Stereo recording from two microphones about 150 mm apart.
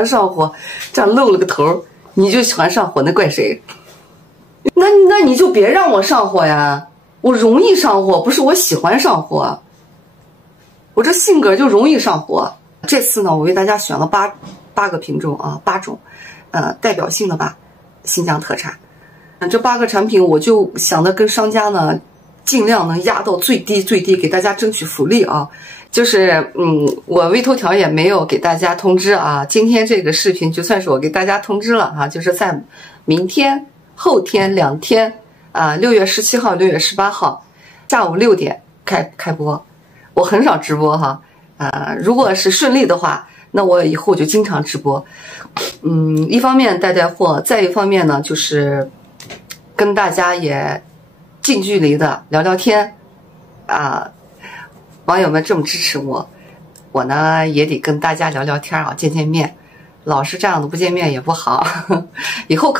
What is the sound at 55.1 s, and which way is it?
Speech, 5° right (ahead or behind).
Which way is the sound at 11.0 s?
20° right (ahead or behind).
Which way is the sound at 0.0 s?
20° right (ahead or behind).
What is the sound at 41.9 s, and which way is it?
Speech, 5° right (ahead or behind).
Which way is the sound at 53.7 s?
5° right (ahead or behind).